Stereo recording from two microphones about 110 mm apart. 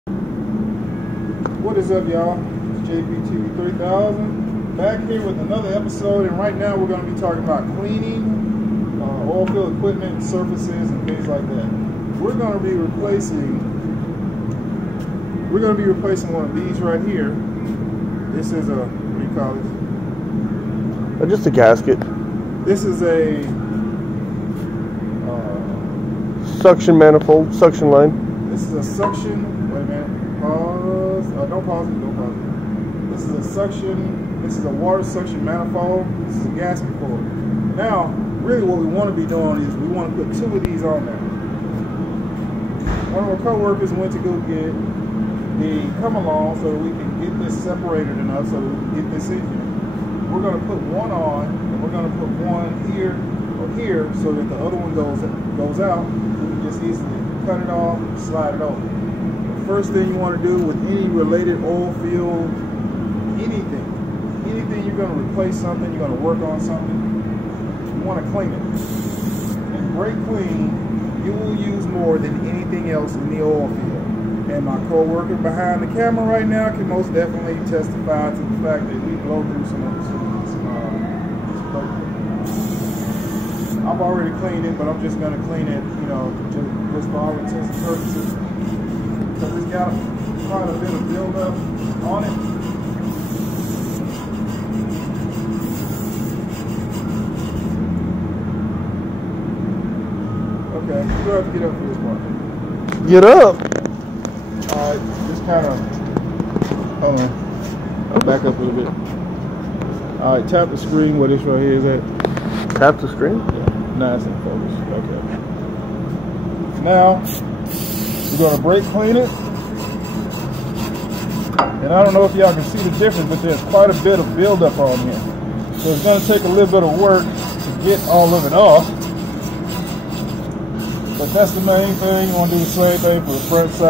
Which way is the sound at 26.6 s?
Centre (ahead or behind).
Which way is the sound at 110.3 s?
55° right (ahead or behind).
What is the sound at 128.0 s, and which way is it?
Speech, 45° right (ahead or behind).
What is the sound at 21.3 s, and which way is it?
Speech, centre (ahead or behind).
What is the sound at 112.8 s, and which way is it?
Speech, 15° left (ahead or behind).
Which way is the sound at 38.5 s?
30° right (ahead or behind).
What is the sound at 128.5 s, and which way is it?
Speech, 60° right (ahead or behind).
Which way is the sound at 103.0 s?
Centre (ahead or behind).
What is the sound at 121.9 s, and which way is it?
Speech, 40° right (ahead or behind).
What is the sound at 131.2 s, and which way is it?
Speech, 55° right (ahead or behind).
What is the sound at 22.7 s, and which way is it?
Speech, 15° right (ahead or behind).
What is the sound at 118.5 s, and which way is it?
Speech, 70° right (ahead or behind).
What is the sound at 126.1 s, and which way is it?
Speech, 55° right (ahead or behind).